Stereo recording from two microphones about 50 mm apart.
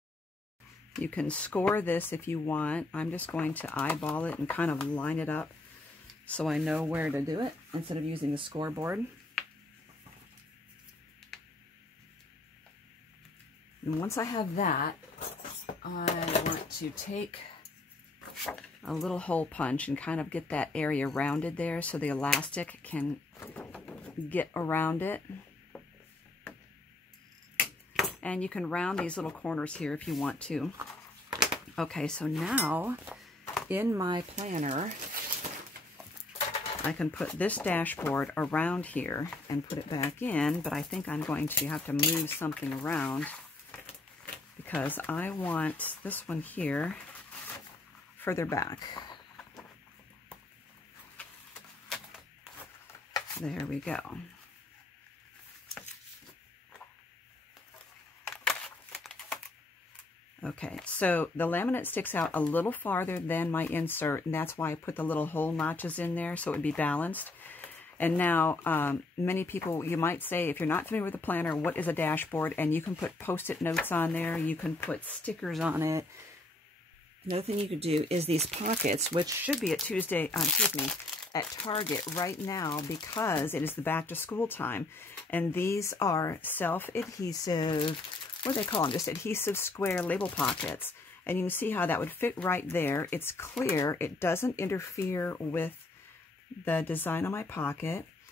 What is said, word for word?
You can score this if you want. I'm just going to eyeball it and kind of line it up so I know where to do it instead of using the scoreboard. And once I have that, I want to take a little hole punch and kind of get that area rounded there so the elastic can get around it. And you can round these little corners here if you want to. Okay, so now in my planner, I can put this dashboard around here and put it back in, but I think I'm going to have to move something around because I want this one here further back. There we go. Okay, so the laminate sticks out a little farther than my insert, and that's why I put the little hole notches in there so it would be balanced. And now, um, many people, you might say, if you're not familiar with the planner, what is a dashboard? And you can put post-it notes on there. You can put stickers on it. Another thing you could do is these pockets, which should be at Tuesday, uh, excuse me, at Target right now because it is the back-to-school time. And these are self-adhesive, what do they call them? Just adhesive square label pockets. And you can see how that would fit right there. It's clear. It doesn't interfere with the design on my pocket.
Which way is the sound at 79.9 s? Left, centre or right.
Left.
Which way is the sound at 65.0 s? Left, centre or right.
Left.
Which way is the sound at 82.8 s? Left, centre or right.
Left.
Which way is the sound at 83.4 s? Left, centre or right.
Left.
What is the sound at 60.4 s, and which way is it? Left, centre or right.
Speech, left.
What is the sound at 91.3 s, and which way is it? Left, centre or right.
Speech, left.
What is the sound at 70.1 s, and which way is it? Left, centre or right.
Speech, left.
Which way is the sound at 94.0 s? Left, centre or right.
Left.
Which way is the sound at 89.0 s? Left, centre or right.
Left.